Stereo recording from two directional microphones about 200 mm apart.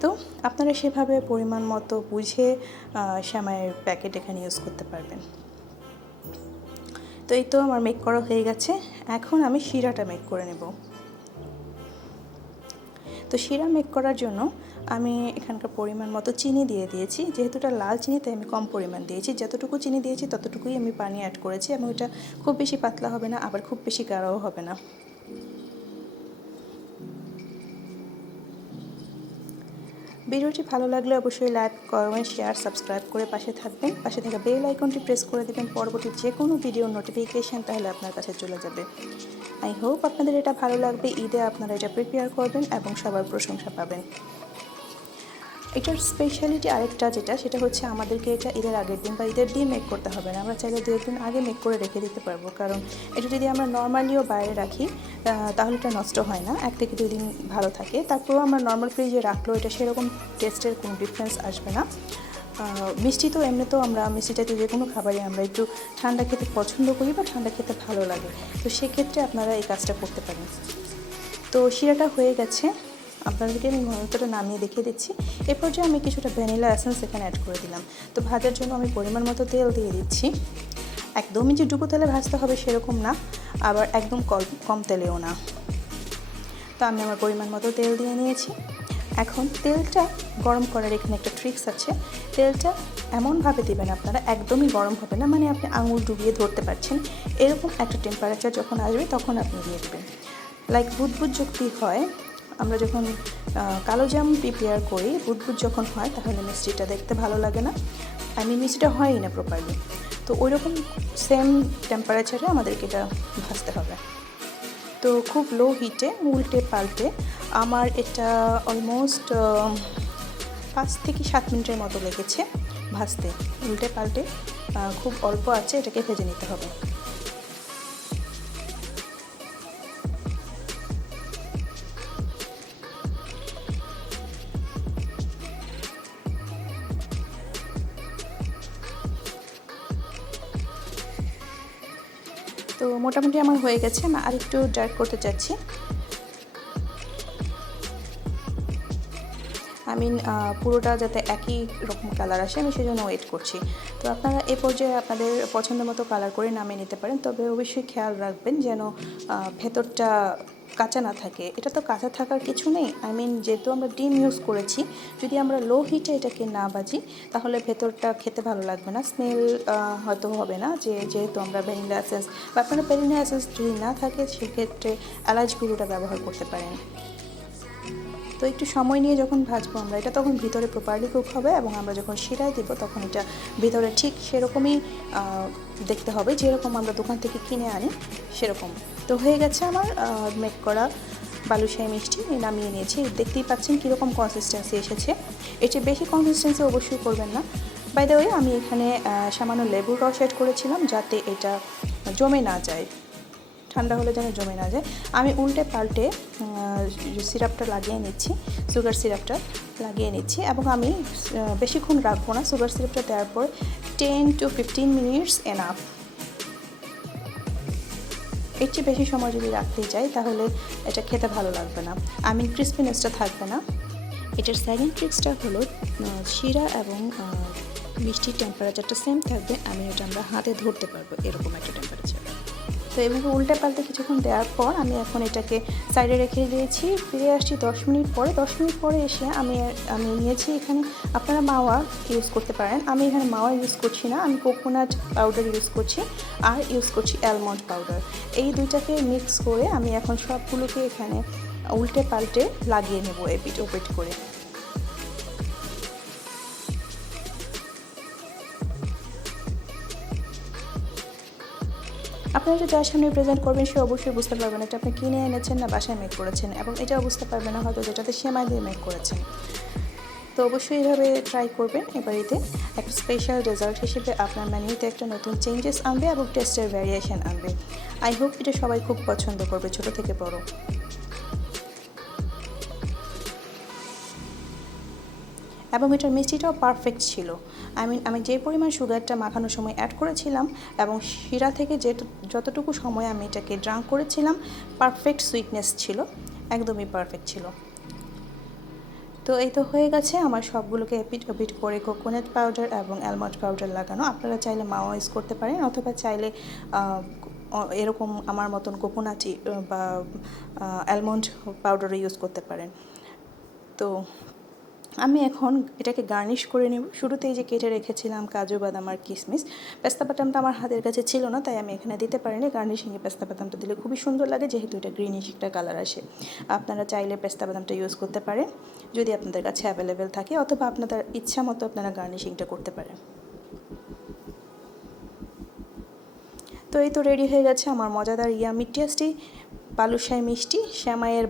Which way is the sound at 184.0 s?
Centre (ahead or behind).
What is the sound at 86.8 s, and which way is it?
Speech, centre (ahead or behind).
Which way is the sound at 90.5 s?
10° right (ahead or behind).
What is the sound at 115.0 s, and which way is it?
Speech, 5° right (ahead or behind).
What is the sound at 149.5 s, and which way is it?
Speech, centre (ahead or behind).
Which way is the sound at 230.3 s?
35° left (ahead or behind).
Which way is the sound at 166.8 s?
5° right (ahead or behind).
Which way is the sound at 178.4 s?
Centre (ahead or behind).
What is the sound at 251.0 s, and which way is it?
Speech, 10° right (ahead or behind).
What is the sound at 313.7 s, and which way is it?
A woman's voice, 5° right (ahead or behind).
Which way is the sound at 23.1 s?
5° right (ahead or behind).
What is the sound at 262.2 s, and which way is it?
Speech, centre (ahead or behind).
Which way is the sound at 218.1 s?
Centre (ahead or behind).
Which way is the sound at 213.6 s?
Centre (ahead or behind).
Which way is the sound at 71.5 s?
Centre (ahead or behind).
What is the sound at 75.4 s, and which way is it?
Speech, centre (ahead or behind).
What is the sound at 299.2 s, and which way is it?
A woman's voice, 5° right (ahead or behind).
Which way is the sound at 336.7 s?
Centre (ahead or behind).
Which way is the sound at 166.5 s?
15° right (ahead or behind).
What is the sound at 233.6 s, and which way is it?
Speech, 10° right (ahead or behind).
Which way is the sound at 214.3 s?
Centre (ahead or behind).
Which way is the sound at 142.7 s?
Centre (ahead or behind).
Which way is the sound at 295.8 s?
Centre (ahead or behind).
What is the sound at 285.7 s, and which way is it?
Speech, 5° right (ahead or behind).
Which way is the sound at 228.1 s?
30° left (ahead or behind).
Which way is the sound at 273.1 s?
Centre (ahead or behind).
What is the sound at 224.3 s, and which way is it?
Speech, 35° left (ahead or behind).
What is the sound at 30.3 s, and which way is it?
A woman's voice, centre (ahead or behind).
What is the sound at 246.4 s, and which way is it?
Speech, 5° right (ahead or behind).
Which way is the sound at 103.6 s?
Centre (ahead or behind).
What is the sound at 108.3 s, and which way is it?
A woman's voice, centre (ahead or behind).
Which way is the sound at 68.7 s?
Centre (ahead or behind).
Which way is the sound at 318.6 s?
5° right (ahead or behind).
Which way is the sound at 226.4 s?
35° left (ahead or behind).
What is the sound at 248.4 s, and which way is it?
Speech, 5° right (ahead or behind).